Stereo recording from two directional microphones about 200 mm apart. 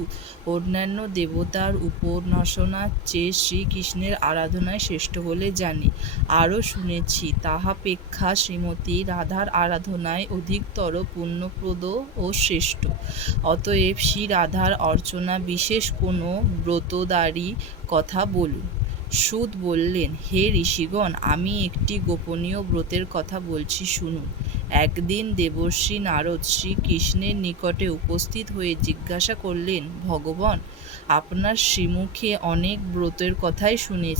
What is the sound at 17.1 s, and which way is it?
Speech, 35° right (ahead or behind).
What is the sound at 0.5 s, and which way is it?
Speech, 30° right (ahead or behind).